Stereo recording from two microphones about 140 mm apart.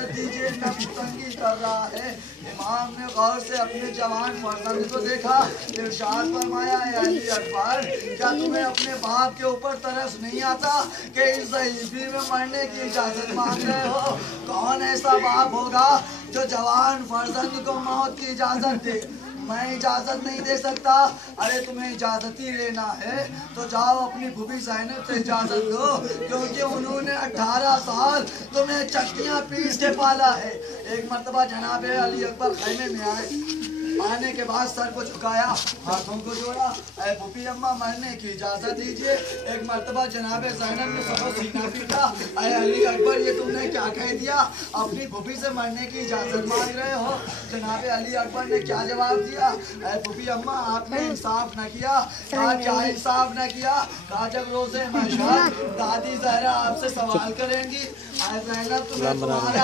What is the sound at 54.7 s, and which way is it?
Speech, 45° right (ahead or behind).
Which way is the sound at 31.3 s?
25° right (ahead or behind).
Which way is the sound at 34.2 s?
30° right (ahead or behind).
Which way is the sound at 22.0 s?
25° right (ahead or behind).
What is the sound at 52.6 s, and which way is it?
Speech, 30° right (ahead or behind).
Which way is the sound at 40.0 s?
50° right (ahead or behind).